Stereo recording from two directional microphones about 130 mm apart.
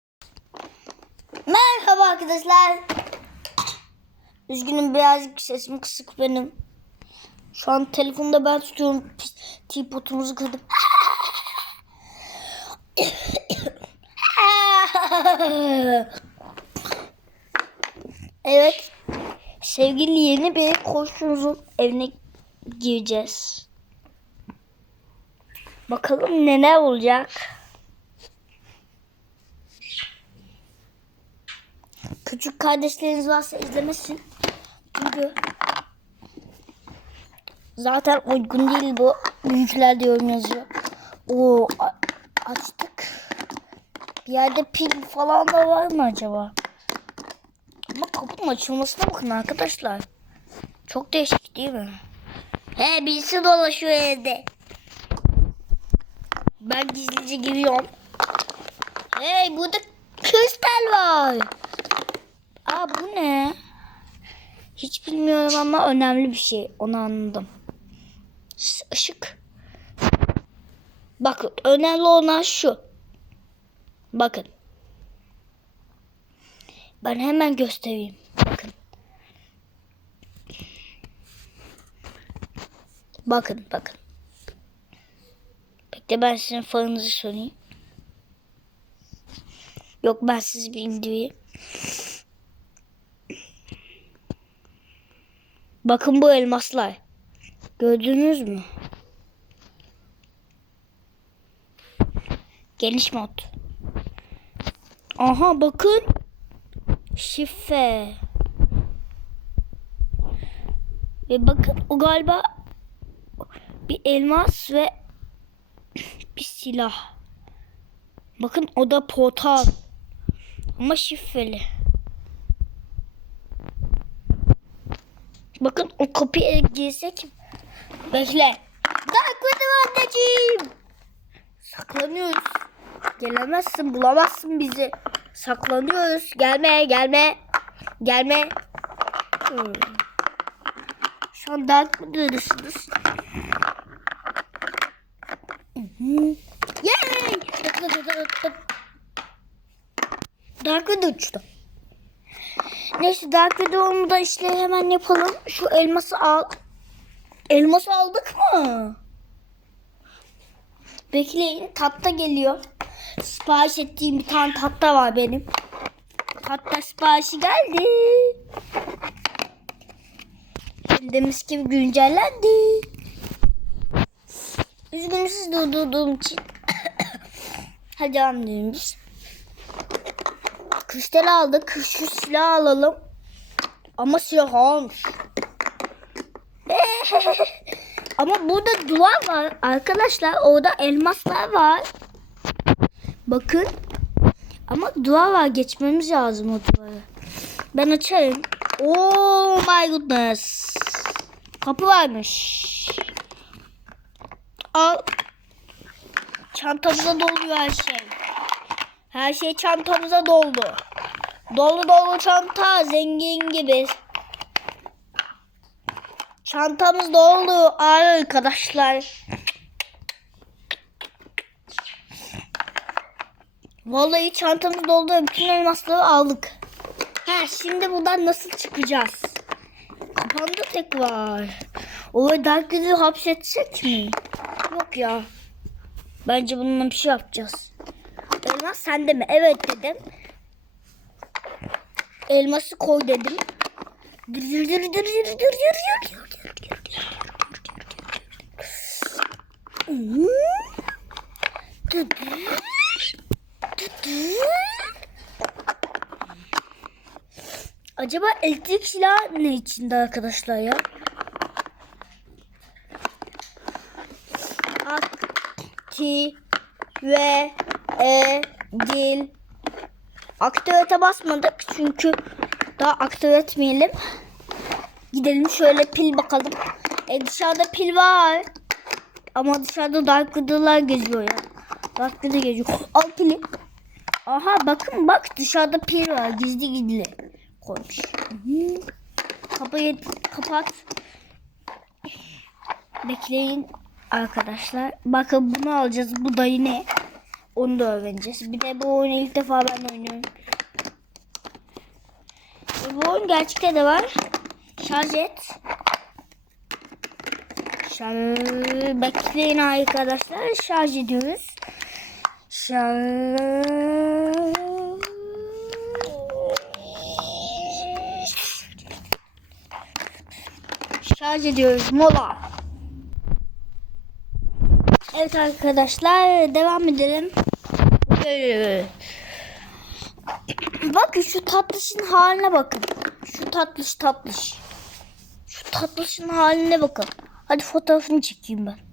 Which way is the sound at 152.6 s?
25° right (ahead or behind).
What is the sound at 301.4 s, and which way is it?
Computer keyboard, 55° right (ahead or behind).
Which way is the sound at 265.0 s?
20° right (ahead or behind).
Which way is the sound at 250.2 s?
15° right (ahead or behind).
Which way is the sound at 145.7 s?
30° right (ahead or behind).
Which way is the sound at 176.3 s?
35° right (ahead or behind).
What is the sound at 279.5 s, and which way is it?
A woman's voice, 20° right (ahead or behind).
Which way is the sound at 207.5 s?
80° right.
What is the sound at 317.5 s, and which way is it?
Music, 10° right (ahead or behind).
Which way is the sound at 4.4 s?
20° right (ahead or behind).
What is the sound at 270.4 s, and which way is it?
Speech, 15° right (ahead or behind).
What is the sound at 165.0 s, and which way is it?
Speech, 25° right (ahead or behind).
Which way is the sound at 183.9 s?
30° right (ahead or behind).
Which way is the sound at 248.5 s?
15° right (ahead or behind).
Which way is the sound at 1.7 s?
60° right (ahead or behind).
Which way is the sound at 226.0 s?
30° right (ahead or behind).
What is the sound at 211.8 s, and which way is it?
A child's voice, 20° right (ahead or behind).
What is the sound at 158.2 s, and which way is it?
Laughter, 75° right (ahead or behind).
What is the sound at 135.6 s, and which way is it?
Speech, 15° right (ahead or behind).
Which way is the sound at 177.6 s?
40° right (ahead or behind).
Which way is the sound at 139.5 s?
40° right (ahead or behind).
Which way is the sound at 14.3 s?
30° right (ahead or behind).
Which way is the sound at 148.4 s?
50° right (ahead or behind).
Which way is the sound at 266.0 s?
15° right (ahead or behind).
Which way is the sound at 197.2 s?
10° right (ahead or behind).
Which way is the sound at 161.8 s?
25° right (ahead or behind).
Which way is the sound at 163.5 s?
50° right (ahead or behind).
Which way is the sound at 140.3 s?
40° right (ahead or behind).